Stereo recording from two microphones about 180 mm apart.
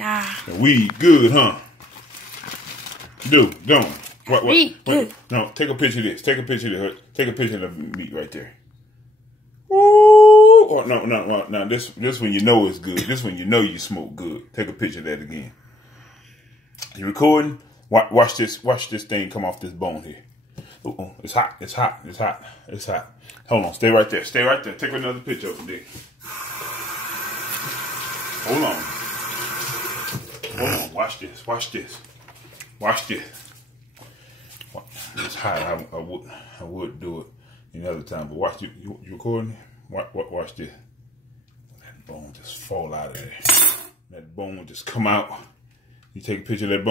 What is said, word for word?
Nah. Weed good, huh? Do, don't. What, what, Weed good. No, take a picture of this. Take a picture of her. Take a picture of the meat right there. Ooh. Oh, no, no, no, no. This, this one you know is good. This one you know you smoke good. Take a picture of that again. You recording? Watch, watch this. Watch this thing come off this bone here. Uh-oh. It's hot. It's hot. It's hot. It's hot. Hold on. Stay right there. Stay right there. Take another picture over there. Hold on. Hold on. Watch this. Watch this. Watch this. It's hot. I, I would. I would do it another time. But watch. You. You, you recording? Watch, watch this. That bone just fall out of there. That bone just come out. You take a picture of that bone.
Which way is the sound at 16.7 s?
20° left (ahead or behind).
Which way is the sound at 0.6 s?
45° left (ahead or behind).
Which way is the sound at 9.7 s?
10° left (ahead or behind).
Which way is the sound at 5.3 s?
45° left (ahead or behind).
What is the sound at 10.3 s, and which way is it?
Speech, 30° left (ahead or behind).